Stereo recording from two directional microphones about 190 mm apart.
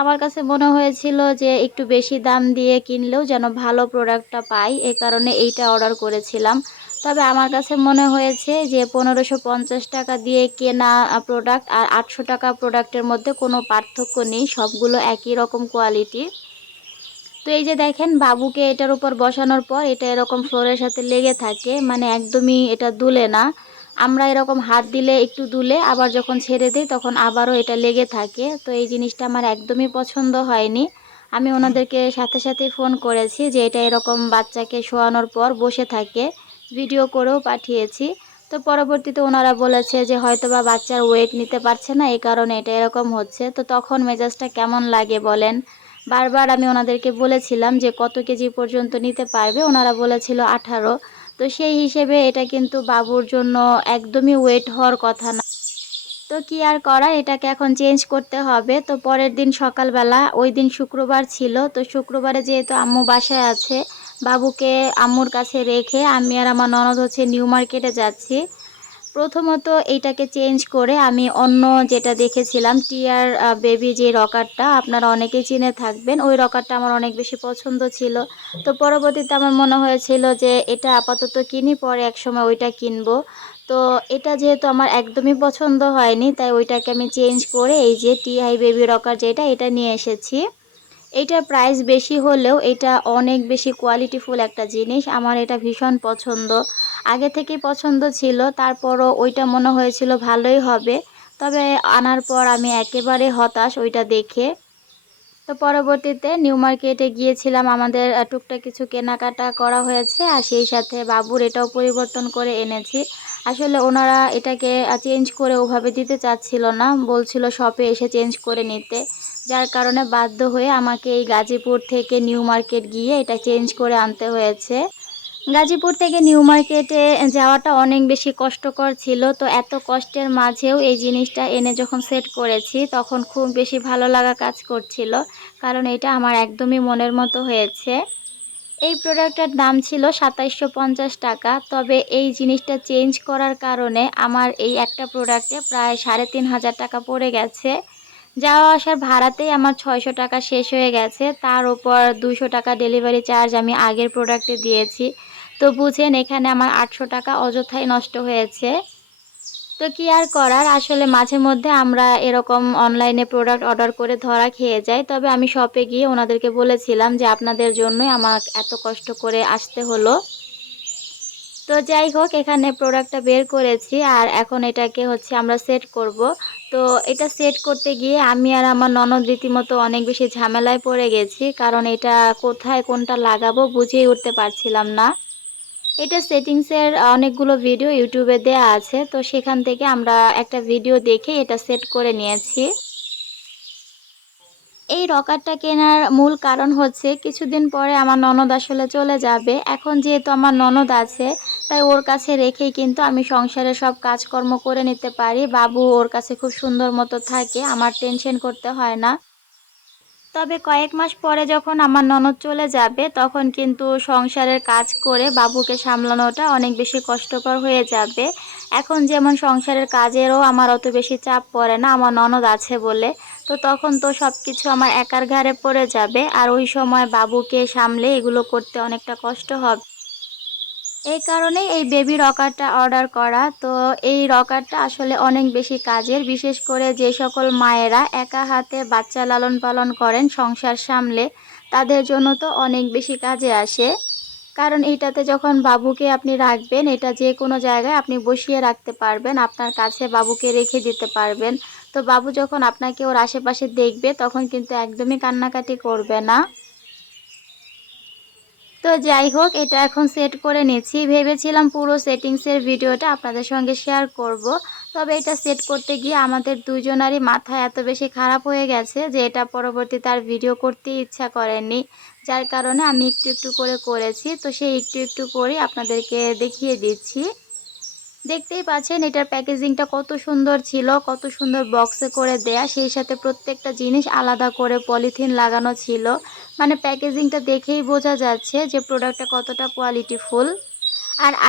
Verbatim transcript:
আমার কাছে মনে হয়েছিল যে একটু বেশি দাম দিয়ে কিনলেও যেন ভালো প্রোডাক্টটা পাই, এই কারণে এইটা অর্ডার করেছিলাম। তবে আমার কাছে মনে হয়েছে যে পনেরোশো পঞ্চাশ টাকা দিয়ে কেনা প্রোডাক্ট আর আটশো টাকা প্রোডাক্টের মধ্যে কোনো পার্থক্য নেই, সবগুলো একই রকম কোয়ালিটি। তো এই যে দেখেন বাবুকে এটার উপর বসানোর পর এটা এরকম ফ্লোরের সাথে লেগে থাকে, মানে একদমই এটা দুলে না। আমরা এরকম হাত দিলে একটু দুলে, আবার যখন ছেড়ে দিই তখন আবারও এটা লেগে থাকে। তো এই জিনিসটা আমার একদমই পছন্দ হয়নি। আমি ওনাদেরকে সাথে সাথে ফোন করেছি যে এটা এরকম বাচ্চাকে শোয়ানোর পর বসে থাকে, ভিডিও করেও পাঠিয়েছি। তো পরবর্তীতে ওনারা বলেছে যে হয়তোবা বাচ্চার ওয়েট নিতে পারছে না, এই কারণে এটা এরকম হচ্ছে। তো তখন মেজাজটা কেমন লাগে বলেন। বারবার আমি ওনাদেরকে বলেছিলাম যে কত কেজি পর্যন্ত নিতে পারবে, ওনারা বলেছিল আঠারো। তো সেই হিসেবে এটা কিন্তু বাবুর জন্য একদমই ওয়েট হওয়ার কথা না। তো কি আর করা, এটাকে এখন চেঞ্জ করতে হবে। তো পরের দিন সকালবেলা, ওই দিন শুক্রবার ছিল, তো শুক্রবারে যেহেতু আম্মু বাসায় আছে, বাবুকে আম্মুর কাছে রেখে আমি আর আমার ননদ হচ্ছে নিউ মার্কেটে যাচ্ছি। প্রথমত এইটাকে চেঞ্জ করে আমি অন্য যেটা দেখেছিলাম টিয়ার বেবি যে রকারটা, আপনারা অনেকেই চিনে থাকবেন, ওই রকারটা আমার অনেক বেশি পছন্দ ছিল। তো পরবর্তীতে আমার মনে হয়েছিল যে এটা আপাতত কিনি, পরে একসময় ওইটা কিনবো। তো এটা যেহেতু আমার একদমই পছন্দ হয়নি, তাই ওইটাকে আমি চেঞ্জ করে এই যে টিআই বেবি রকার যেটা, এটা নিয়ে এসেছি। এইটার প্রাইস বেশি হলেও এটা অনেক বেশি কোয়ালিটিফুল একটা জিনিস, আমার এটা ভীষণ পছন্দ, আগে থেকেই পছন্দ ছিল। তারপরও ওইটা মনে হয়েছিল ভালোই হবে, তবে আনার পর আমি একেবারে হতাশ ওইটা দেখে। তো পরবর্তীতে নিউ মার্কেটে গিয়েছিলাম, আমাদের টুকটাক কিছু কেনাকাটা করা হয়েছে, আর সেই সাথে বাবুর এটাও পরিবর্তন করে এনেছি। আসলে ওনারা এটাকে চেঞ্জ করে ওভাবে দিতে চাচ্ছিল না, বলছিল শপে এসে চেঞ্জ করে নিতে, যার কারণে বাধ্য হয়ে আমাকে এই গাজীপুর থেকে নিউ মার্কেট গিয়ে এটা চেঞ্জ করে আনতে হয়েছে। গাজীপুর থেকে নিউ মার্কেটে যাওয়াটা অনেক বেশি কষ্টকর ছিল। তো এত কষ্টের মাঝেও এই জিনিসটা এনে যখন সেট করেছি তখন খুব বেশি ভালো লাগা কাজ করছিল, কারণ এটা আমার একদমই মনের মতো হয়েছে। এই প্রোডাক্টটার দাম ছিল সাতাইশশো পঞ্চাশ টাকা, তবে এই জিনিসটা চেঞ্জ করার কারণে আমার এই একটা প্রোডাক্টে প্রায় সাড়ে তিন হাজার টাকা পড়ে গেছে। যাওয়া আসার ভাড়াতেই আমার ছয়শো টাকা শেষ হয়ে গেছে, তার উপর দুশো টাকা ডেলিভারি চার্জ আমি আগের প্রোডাক্টে দিয়েছি। তো বুঝেন এখানে আমার আটশো টাকা অযথাই নষ্ট হয়েছে। তো কি আর করার, আসলে মাঝে মধ্যে আমরা এরকম অনলাইনে প্রোডাক্ট অর্ডার করে ধরা খেয়ে যাই। তবে আমি শপে গিয়ে ওনাদেরকে বলেছিলাম যে আপনাদের জন্যই আমার এত কষ্ট করে আসতে হলো। তো যাই হোক, এখানে প্রোডাক্টটা বের করেছি আর এখন এটাকে হচ্ছে আমরা সেট করব। তো এটা সেট করতে গিয়ে আমি আর আমার ননদ রীতিমতো অনেক বেশি ঝামেলায় পড়ে গেছি, কারণ এটা কোথায় কোনটা লাগাবো বুঝেই উঠতে পারছিলাম না। এটা সেটিংসের অনেকগুলো ভিডিও ইউটিউবে দেয়া আছে, তো সেখান থেকে আমরা একটা ভিডিও দেখে এটা সেট করে নিয়েছি। এই রকারটা কেনার মূল কারণ হচ্ছে কিছুদিন পরে আমার ননদ আসলে চলে যাবে। এখন যেহেতু আমার ননদ আছে তাই ওর কাছে রেখেই কিন্তু আমি সংসারের সব কাজকর্ম করে নিতে পারি। বাবু ওর কাছে খুব সুন্দর মতো থাকে, আমার টেনশন করতে হয় না। তবে কয়েক মাস পরে যখন আমার ননদ চলে যাবে তখন কিন্তু সংসারের কাজ করে বাবুকে সামলানোটা অনেক বেশি কষ্টকর হয়ে যাবে। এখন যেমন সংসারের কাজেরও আমার অত বেশি চাপ পড়ে না আমার ননদ আছে বলে, তো তখন তো সব কিছু আমার একার ঘাড়ে পড়ে যাবে, আর ওই সময় বাবুকে সামলে এগুলো করতে অনেকটা কষ্ট হবে। এই কারণেই এই বেবি রকারটা অর্ডার করা। তো এই রকারটা আসলে অনেক বেশি কাজের, বিশেষ করে যে সকল মায়েরা একা হাতে বাচ্চা লালন পালন করেন সংসার সামলে, তাদের জন্য তো অনেক বেশি কাজে আসে। কারণ এইটাতে যখন বাবুকে আপনি রাখবেন, এটা যে কোনো জায়গায় আপনি বসিয়ে রাখতে পারবেন, আপনার কাছে বাবুকে রেখে দিতে পারবেন। তো বাবু যখন আপনাকে ওর আশেপাশে দেখবে তখন কিন্তু একদমই কান্নাকাটি করবে না। তো যাই হোক, এটা এখন সেট করে নিচ্ছি। ভেবেছিলাম পুরো সেটিংসের ভিডিওটা আপনাদের সঙ্গে শেয়ার করব, তবে এটা সেট করতে গিয়ে আমাদের দুজনারই মাথা এত বেশি খারাপ হয়ে গেছে যে এটা পরবর্তীতে আর ভিডিও করতে ইচ্ছা করেনি, যার কারণে আমি একটু একটু করে করেছি। তো সেই একটু একটু করে আপনাদেরকে দেখিয়ে দিচ্ছি। দেখতেই পাচ্ছেন এটার প্যাকেজিংটা কত সুন্দর ছিল, কত সুন্দর বক্সে করে দেয়া, সেই সাথে প্রত্যেকটা জিনিস আলাদা করে পলিথিন লাগানো ছিল। মানে প্যাকেজিংটা দেখেই বোঝা যাচ্ছে যে প্রোডাক্টটা কতটা কোয়ালিটিফুল। আর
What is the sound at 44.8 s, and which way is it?
A woman's voice, 30° left (ahead or behind).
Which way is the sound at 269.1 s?
25° left (ahead or behind).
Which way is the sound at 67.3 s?
30° left (ahead or behind).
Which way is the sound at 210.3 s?
25° left (ahead or behind).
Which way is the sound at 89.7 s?
35° left (ahead or behind).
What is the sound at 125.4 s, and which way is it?
Speech, 40° left (ahead or behind).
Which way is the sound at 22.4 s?
30° left (ahead or behind).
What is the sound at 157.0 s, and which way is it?
Speech, 25° left (ahead or behind).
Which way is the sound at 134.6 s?
25° left (ahead or behind).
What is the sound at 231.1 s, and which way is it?
Speech, 25° left (ahead or behind).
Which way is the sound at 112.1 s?
25° left (ahead or behind).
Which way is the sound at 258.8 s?
25° left (ahead or behind).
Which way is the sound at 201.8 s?
30° left (ahead or behind).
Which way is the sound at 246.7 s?
25° left (ahead or behind).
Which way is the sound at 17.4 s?
30° left (ahead or behind).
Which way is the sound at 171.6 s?
30° left (ahead or behind).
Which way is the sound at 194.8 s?
40° left (ahead or behind).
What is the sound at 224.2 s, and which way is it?
Speech, 25° left (ahead or behind).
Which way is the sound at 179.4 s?
30° left (ahead or behind).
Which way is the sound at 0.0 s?
30° left (ahead or behind).